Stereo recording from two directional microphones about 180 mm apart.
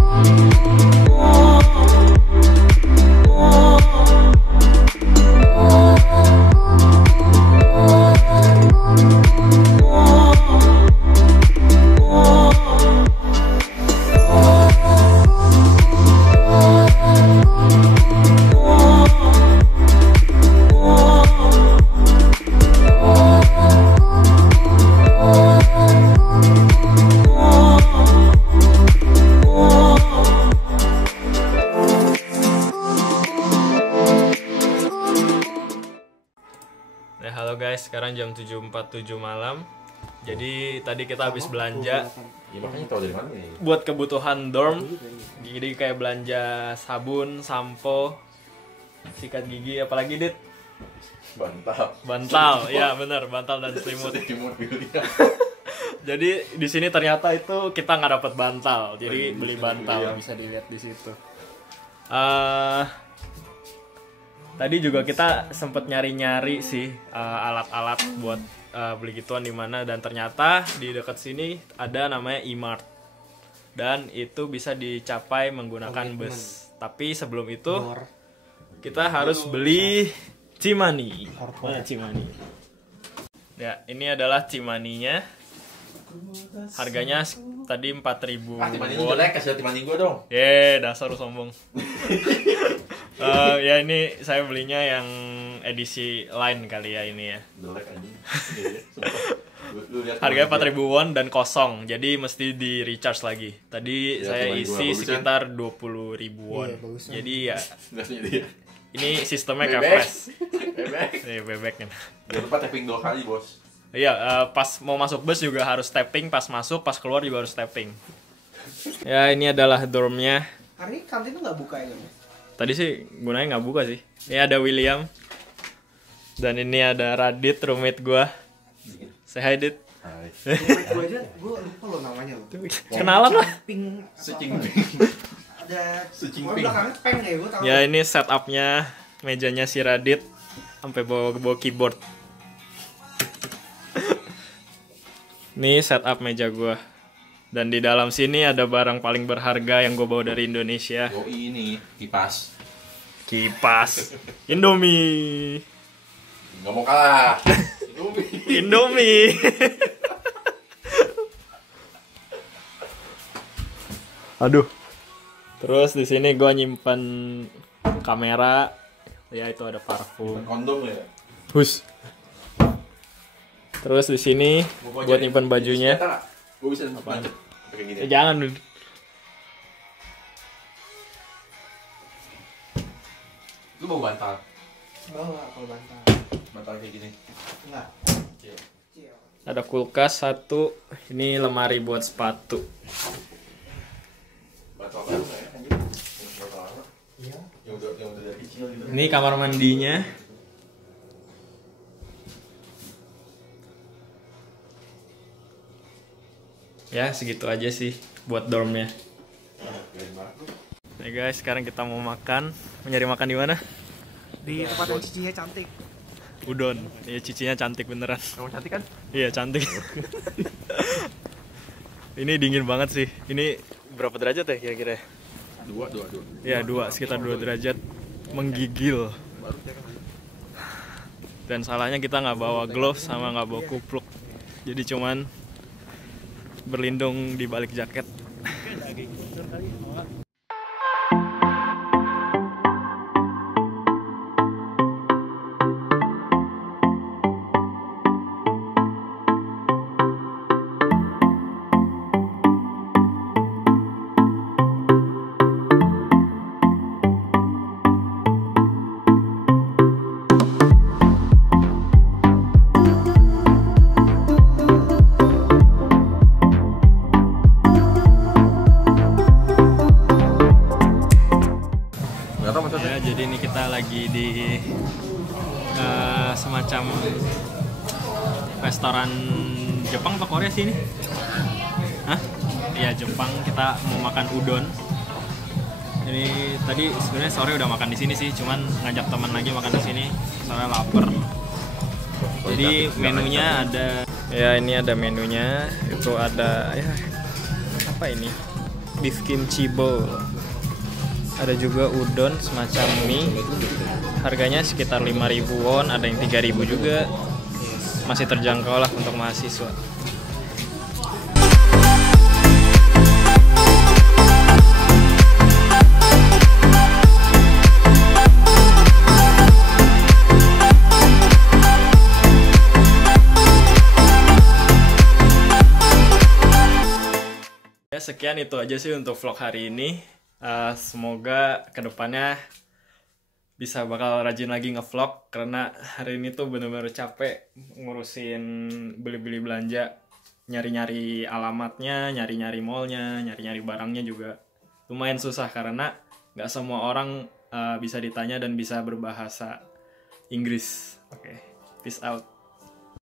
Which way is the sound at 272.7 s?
Centre (ahead or behind).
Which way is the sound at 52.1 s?
Centre (ahead or behind).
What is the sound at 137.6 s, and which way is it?
Speech, centre (ahead or behind).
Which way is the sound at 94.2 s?
Centre (ahead or behind).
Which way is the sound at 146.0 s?
5° right (ahead or behind).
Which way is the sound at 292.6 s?
10° right (ahead or behind).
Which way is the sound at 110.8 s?
Centre (ahead or behind).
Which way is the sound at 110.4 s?
25° right (ahead or behind).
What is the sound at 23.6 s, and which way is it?
Music, centre (ahead or behind).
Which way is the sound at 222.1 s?
5° right (ahead or behind).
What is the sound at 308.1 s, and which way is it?
Speech, centre (ahead or behind).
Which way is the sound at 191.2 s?
20° right (ahead or behind).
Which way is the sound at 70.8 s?
Centre (ahead or behind).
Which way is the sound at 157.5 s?
15° right (ahead or behind).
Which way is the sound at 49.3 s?
10° left (ahead or behind).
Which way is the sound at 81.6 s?
50° right (ahead or behind).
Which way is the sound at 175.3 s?
15° left (ahead or behind).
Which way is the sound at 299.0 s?
Centre (ahead or behind).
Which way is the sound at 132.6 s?
10° right (ahead or behind).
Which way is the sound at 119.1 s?
Centre (ahead or behind).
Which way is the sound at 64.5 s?
10° left (ahead or behind).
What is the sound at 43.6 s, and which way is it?
A man's voice, centre (ahead or behind).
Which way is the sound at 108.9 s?
5° right (ahead or behind).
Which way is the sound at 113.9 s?
Centre (ahead or behind).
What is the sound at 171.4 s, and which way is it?
Speech, 30° left (ahead or behind).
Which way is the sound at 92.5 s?
Centre (ahead or behind).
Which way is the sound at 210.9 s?
5° right (ahead or behind).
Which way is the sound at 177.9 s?
20° right (ahead or behind).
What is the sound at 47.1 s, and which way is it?
Speech, 5° left (ahead or behind).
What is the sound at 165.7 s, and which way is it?
Speech, 35° left (ahead or behind).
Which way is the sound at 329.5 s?
Centre (ahead or behind).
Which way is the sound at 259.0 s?
Centre (ahead or behind).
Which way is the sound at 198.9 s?
20° right (ahead or behind).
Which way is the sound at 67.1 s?
10° right (ahead or behind).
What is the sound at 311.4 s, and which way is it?
Music, centre (ahead or behind).